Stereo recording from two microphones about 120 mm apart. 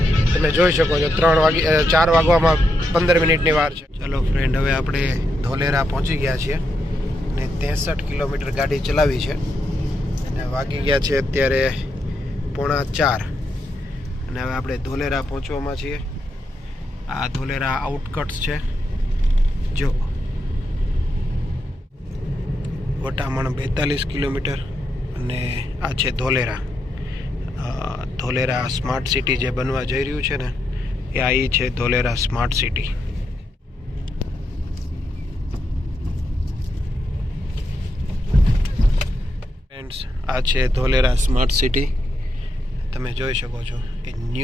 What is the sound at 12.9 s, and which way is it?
Speech, 5° right (ahead or behind).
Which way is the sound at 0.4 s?
15° right (ahead or behind).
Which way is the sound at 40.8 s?
35° right (ahead or behind).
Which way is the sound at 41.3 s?
90° right.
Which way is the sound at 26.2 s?
25° right (ahead or behind).